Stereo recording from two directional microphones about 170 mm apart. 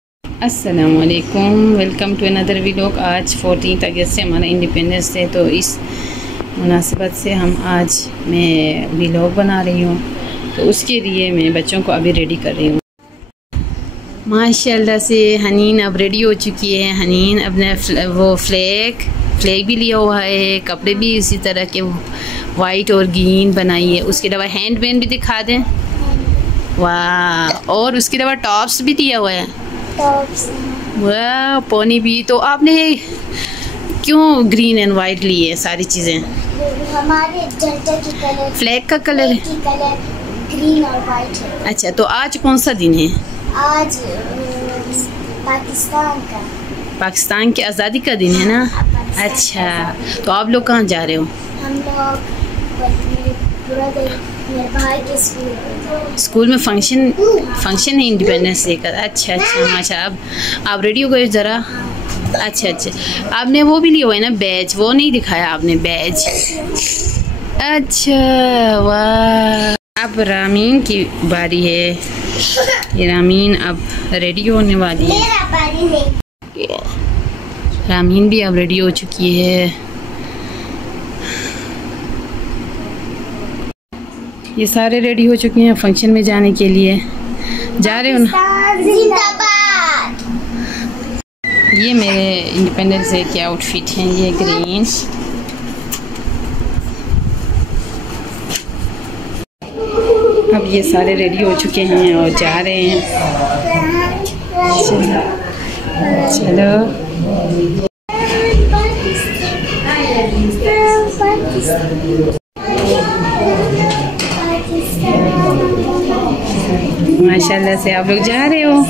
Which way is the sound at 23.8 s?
5° left (ahead or behind).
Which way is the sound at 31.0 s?
5° left (ahead or behind).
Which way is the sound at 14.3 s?
5° left (ahead or behind).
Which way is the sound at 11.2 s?
5° right (ahead or behind).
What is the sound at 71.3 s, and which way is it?
Speech, 5° right (ahead or behind).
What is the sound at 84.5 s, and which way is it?
Speech, 10° right (ahead or behind).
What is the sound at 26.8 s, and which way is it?
Speech, 5° left (ahead or behind).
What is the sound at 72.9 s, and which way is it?
Speech, 5° right (ahead or behind).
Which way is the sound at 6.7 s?
Centre (ahead or behind).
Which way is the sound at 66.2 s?
60° right (ahead or behind).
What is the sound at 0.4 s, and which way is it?
A woman's voice, 5° right (ahead or behind).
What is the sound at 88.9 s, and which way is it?
A child's voice, 25° right (ahead or behind).